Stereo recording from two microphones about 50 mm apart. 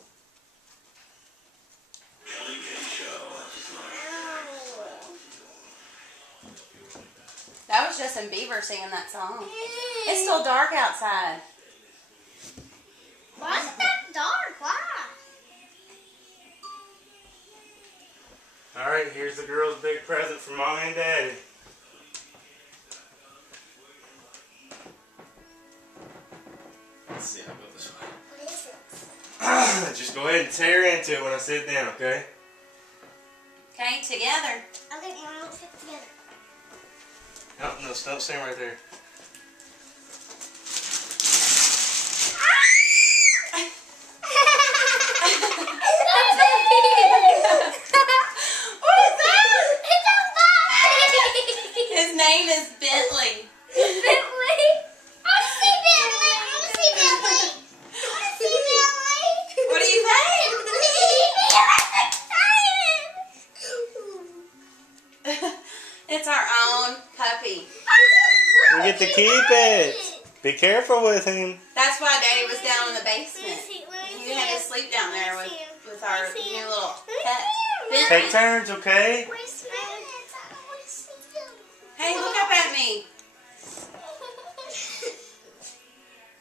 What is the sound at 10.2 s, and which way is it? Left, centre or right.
A woman's voice, right.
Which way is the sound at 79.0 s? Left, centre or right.
Left.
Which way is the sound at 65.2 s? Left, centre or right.
Left.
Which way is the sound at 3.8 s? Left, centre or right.
Centre.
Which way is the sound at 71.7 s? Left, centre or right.
Left.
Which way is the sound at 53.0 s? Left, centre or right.
Centre.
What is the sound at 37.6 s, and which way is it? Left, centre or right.
Speech, centre.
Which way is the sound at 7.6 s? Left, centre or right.
Right.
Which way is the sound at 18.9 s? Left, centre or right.
Centre.